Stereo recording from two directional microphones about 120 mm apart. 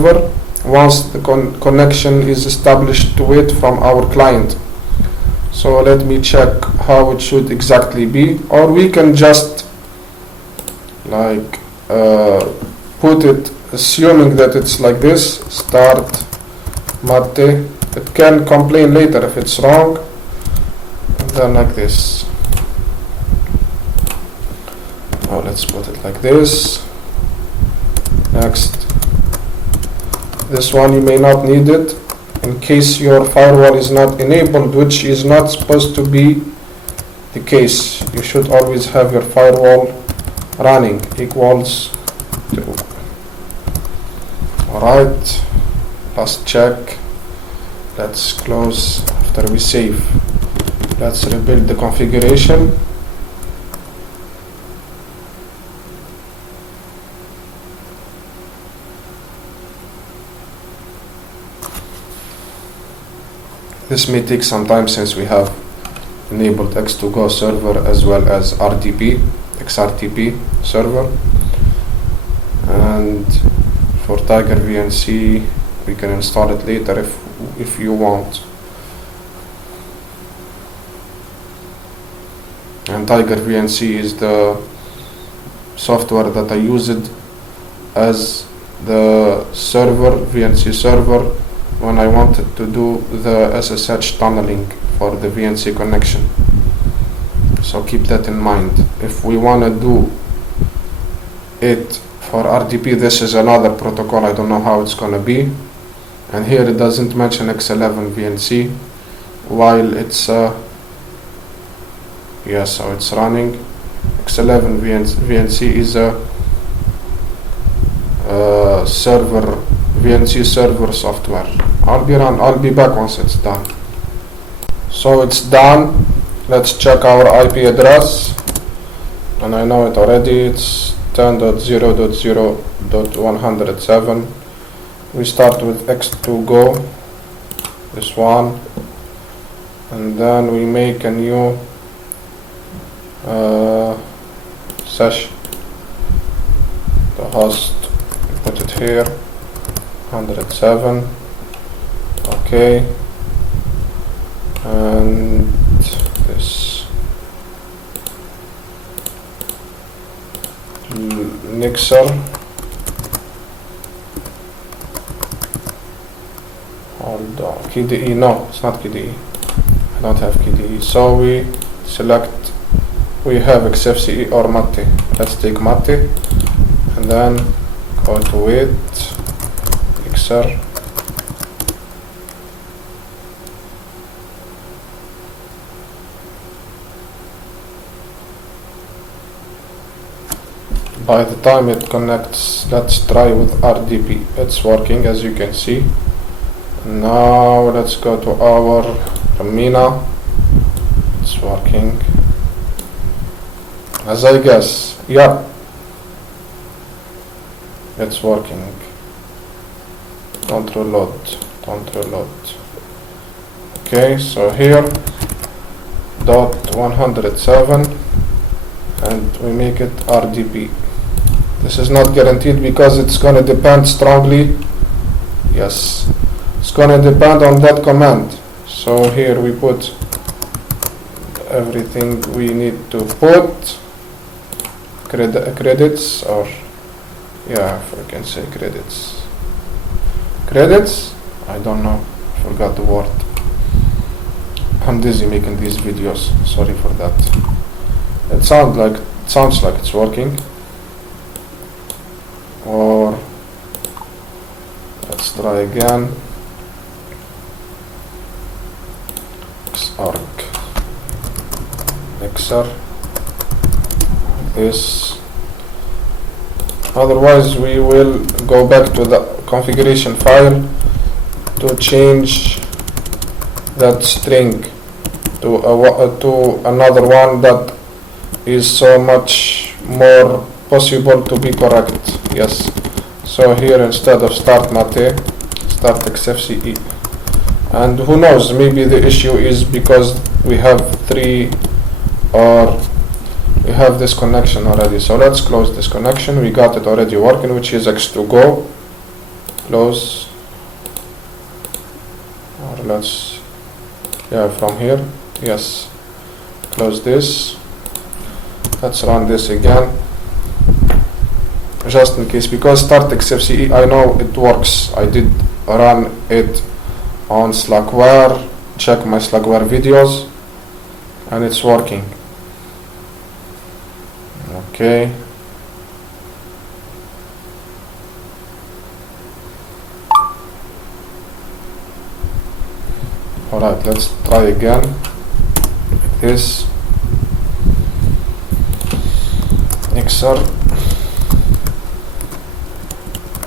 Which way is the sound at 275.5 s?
5° right (ahead or behind).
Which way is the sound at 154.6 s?
5° right (ahead or behind).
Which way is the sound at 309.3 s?
5° left (ahead or behind).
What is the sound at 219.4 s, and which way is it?
Speech, centre (ahead or behind).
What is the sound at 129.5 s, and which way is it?
A man's voice, centre (ahead or behind).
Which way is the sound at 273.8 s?
5° left (ahead or behind).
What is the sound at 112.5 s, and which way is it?
A man's voice, 5° left (ahead or behind).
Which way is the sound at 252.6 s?
Centre (ahead or behind).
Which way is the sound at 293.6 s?
5° left (ahead or behind).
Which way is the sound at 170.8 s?
5° left (ahead or behind).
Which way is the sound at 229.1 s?
Centre (ahead or behind).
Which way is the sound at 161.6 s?
Centre (ahead or behind).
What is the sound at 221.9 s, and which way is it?
Speech, 5° right (ahead or behind).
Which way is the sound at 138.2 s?
Centre (ahead or behind).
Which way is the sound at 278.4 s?
10° left (ahead or behind).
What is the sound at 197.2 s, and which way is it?
Speech, centre (ahead or behind).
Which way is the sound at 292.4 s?
5° right (ahead or behind).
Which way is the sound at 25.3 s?
Centre (ahead or behind).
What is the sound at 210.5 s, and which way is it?
Speech, centre (ahead or behind).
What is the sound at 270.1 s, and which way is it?
Speech, 10° right (ahead or behind).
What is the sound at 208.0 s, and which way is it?
Speech, centre (ahead or behind).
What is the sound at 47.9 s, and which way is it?
A man's voice, 5° left (ahead or behind).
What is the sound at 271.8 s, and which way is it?
Speech, centre (ahead or behind).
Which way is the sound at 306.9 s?
10° left (ahead or behind).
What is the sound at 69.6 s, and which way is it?
Speech, 5° left (ahead or behind).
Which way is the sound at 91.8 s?
5° right (ahead or behind).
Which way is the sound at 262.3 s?
5° left (ahead or behind).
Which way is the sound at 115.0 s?
5° left (ahead or behind).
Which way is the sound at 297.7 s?
5° left (ahead or behind).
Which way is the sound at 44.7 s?
Centre (ahead or behind).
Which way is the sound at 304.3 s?
Centre (ahead or behind).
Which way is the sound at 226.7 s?
Centre (ahead or behind).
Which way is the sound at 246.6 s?
5° right (ahead or behind).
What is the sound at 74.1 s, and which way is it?
Speech, centre (ahead or behind).